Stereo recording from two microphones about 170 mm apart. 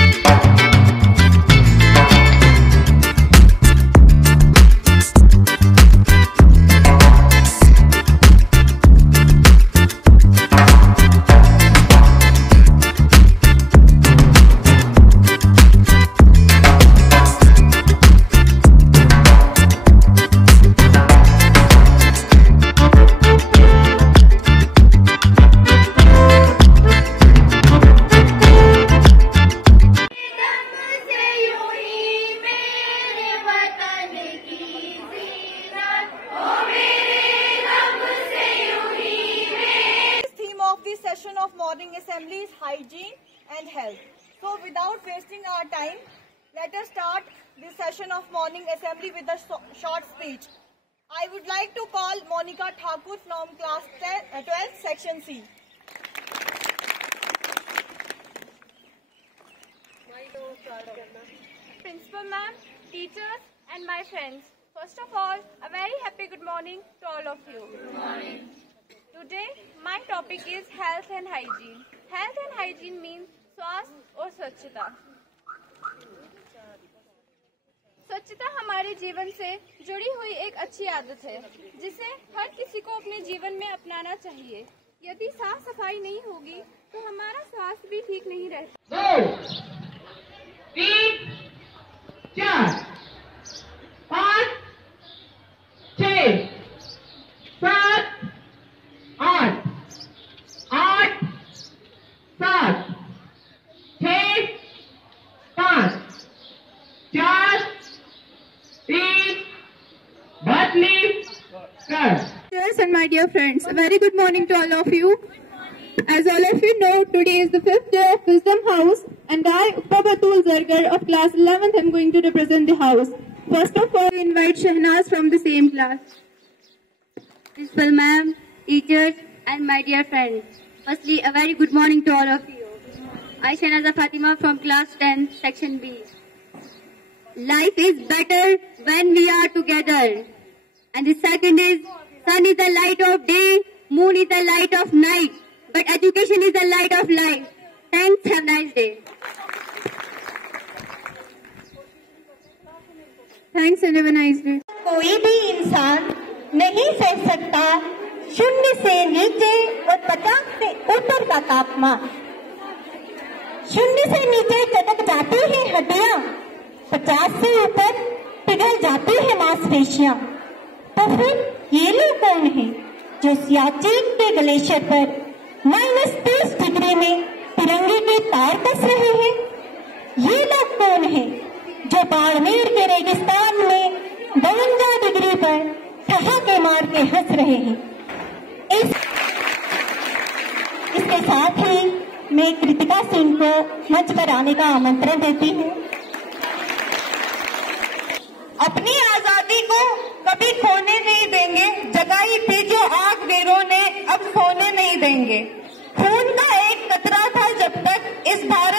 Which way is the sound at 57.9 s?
55° left (ahead or behind).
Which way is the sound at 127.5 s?
85° right.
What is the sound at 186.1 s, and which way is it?
Speech, 40° right (ahead or behind).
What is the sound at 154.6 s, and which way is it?
A woman's voice, 45° right (ahead or behind).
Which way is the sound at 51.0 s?
30° right (ahead or behind).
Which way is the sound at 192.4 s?
40° right (ahead or behind).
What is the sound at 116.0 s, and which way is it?
Speech, 80° right.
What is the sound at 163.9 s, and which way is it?
A man's voice, 40° right (ahead or behind).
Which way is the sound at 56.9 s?
45° left (ahead or behind).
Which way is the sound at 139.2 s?
85° right.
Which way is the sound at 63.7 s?
5° right (ahead or behind).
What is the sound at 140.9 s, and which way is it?
Speech, 80° right.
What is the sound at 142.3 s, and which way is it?
Speech, 90° right.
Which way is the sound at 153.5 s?
70° right (ahead or behind).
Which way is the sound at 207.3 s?
45° right (ahead or behind).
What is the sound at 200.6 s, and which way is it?
A woman's voice, 40° right (ahead or behind).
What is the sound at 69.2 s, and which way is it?
A woman's voice, 10° right (ahead or behind).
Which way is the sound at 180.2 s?
40° right (ahead or behind).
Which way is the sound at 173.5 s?
40° right (ahead or behind).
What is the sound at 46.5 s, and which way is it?
A woman's voice, 50° right (ahead or behind).